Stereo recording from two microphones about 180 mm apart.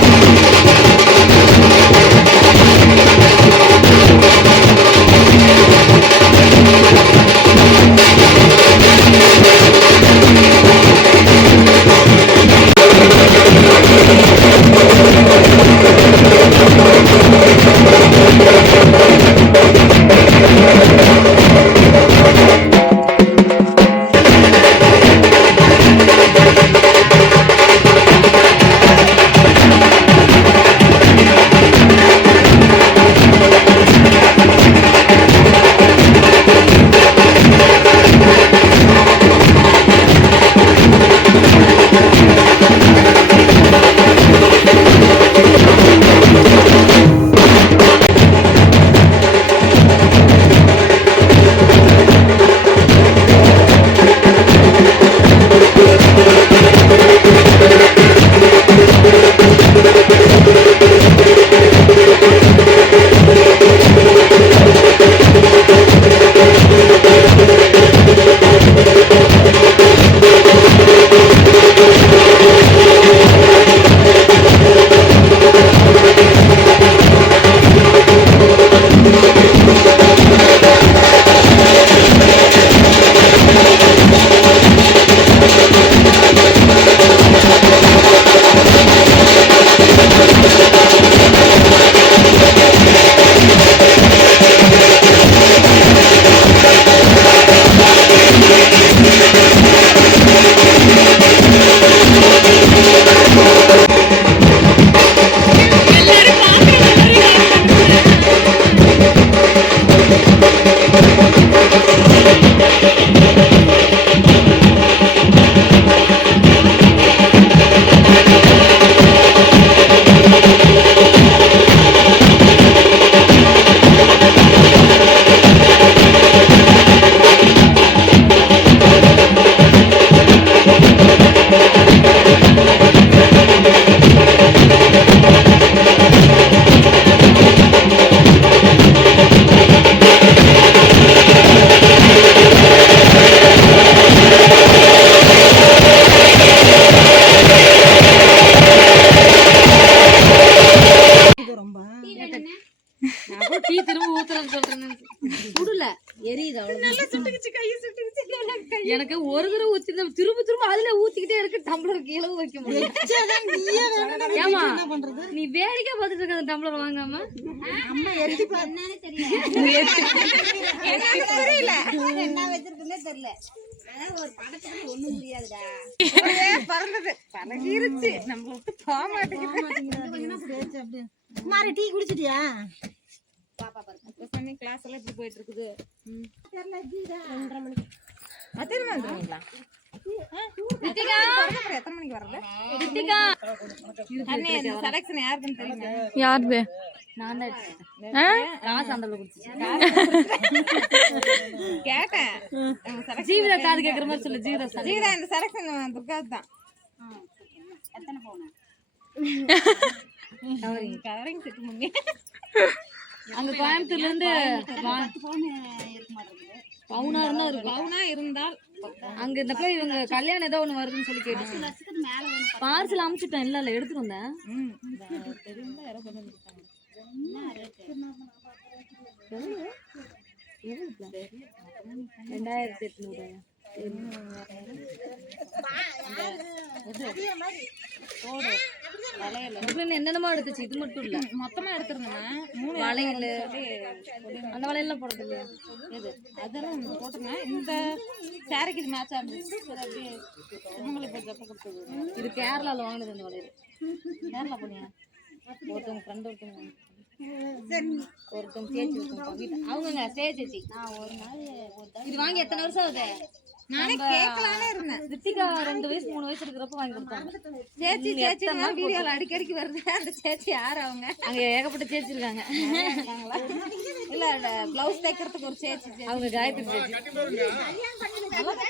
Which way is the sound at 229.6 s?
10° left (ahead or behind).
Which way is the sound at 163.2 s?
75° right (ahead or behind).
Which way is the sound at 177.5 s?
70° right (ahead or behind).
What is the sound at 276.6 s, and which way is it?
Speech, 70° right (ahead or behind).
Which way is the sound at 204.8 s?
5° left (ahead or behind).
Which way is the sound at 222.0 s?
45° right (ahead or behind).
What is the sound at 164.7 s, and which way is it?
Speech, 70° right (ahead or behind).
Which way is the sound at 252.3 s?
10° right (ahead or behind).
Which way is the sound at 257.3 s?
75° left (ahead or behind).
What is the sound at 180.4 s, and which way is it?
Speech, 75° right (ahead or behind).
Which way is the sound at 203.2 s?
10° right (ahead or behind).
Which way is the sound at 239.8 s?
15° right (ahead or behind).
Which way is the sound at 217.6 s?
50° left (ahead or behind).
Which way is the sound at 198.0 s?
10° left (ahead or behind).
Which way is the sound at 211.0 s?
5° left (ahead or behind).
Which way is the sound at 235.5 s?
75° left (ahead or behind).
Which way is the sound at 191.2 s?
10° right (ahead or behind).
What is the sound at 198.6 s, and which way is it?
A woman's voice, 10° right (ahead or behind).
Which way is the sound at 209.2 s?
10° right (ahead or behind).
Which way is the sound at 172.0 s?
30° right (ahead or behind).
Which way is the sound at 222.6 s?
10° right (ahead or behind).